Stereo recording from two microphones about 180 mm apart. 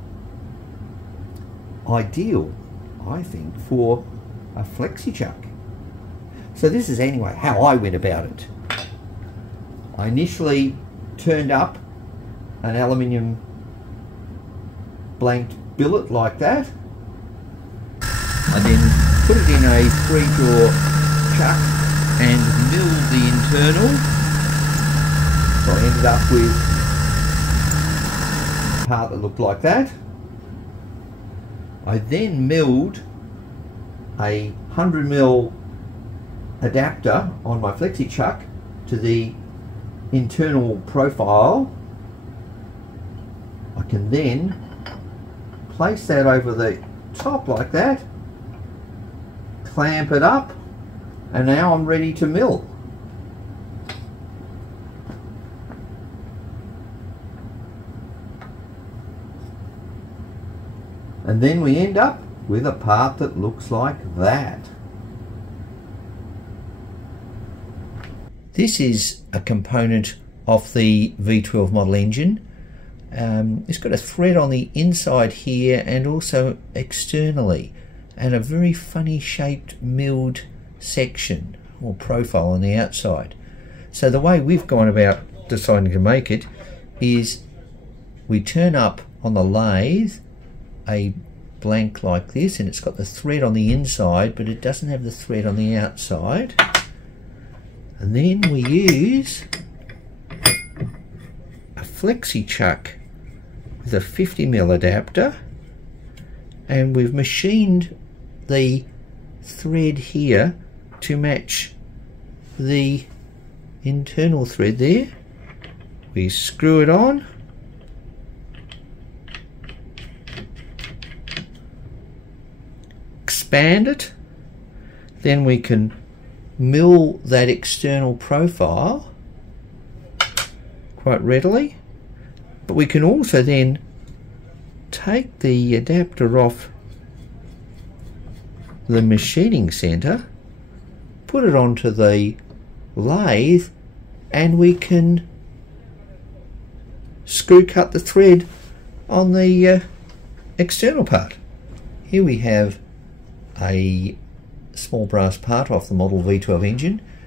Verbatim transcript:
ideal, I think, for a flexi chuck. So this is anyway how I went about it. I initially turned up an aluminium blanked billet like that. I then put it in a three jaw chuck and milled the internal. So I ended up with a part that looked like that. I then milled a one hundred mil adapter on my flexi chuck to the internal profile. I can then place that over the top like that, clamp it up, and now I'm ready to mill. And then we end up with a part that looks like that. This is a component of the V twelve model engine. Um, it's got a thread on the inside here and also externally, and a very funny shaped milled section or profile on the outside. So the way we've gone about deciding to make it is we turn up on the lathe a blank like this, and it's got the thread on the inside but it doesn't have the thread on the outside, and then we use a flexi chuck with a fifty mil adapter, and we've machined the thread here to match the internal thread there. We screw it on, expand it, then we can mill that external profile quite readily. But we can also then take the adapter off the machining center, put it onto the lathe, and we can screw cut the thread on the uh, external part. Here we have a small brass part off the model V twelve engine.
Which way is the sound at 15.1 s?
40° left (ahead or behind).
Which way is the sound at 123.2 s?
55° left (ahead or behind).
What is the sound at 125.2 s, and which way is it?
Speech, 60° left (ahead or behind).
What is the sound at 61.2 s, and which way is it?
Speech, 30° left (ahead or behind).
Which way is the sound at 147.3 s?
50° left (ahead or behind).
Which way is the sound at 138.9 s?
55° left (ahead or behind).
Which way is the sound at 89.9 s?
50° left (ahead or behind).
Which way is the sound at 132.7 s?
55° left (ahead or behind).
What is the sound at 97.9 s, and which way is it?
Cutlery, 55° left (ahead or behind).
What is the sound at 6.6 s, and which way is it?
Speech, 45° left (ahead or behind).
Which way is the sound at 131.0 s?
55° left (ahead or behind).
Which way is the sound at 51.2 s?
30° left (ahead or behind).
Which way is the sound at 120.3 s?
5° left (ahead or behind).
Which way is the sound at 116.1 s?
60° left (ahead or behind).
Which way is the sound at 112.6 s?
50° left (ahead or behind).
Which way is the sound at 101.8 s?
60° left (ahead or behind).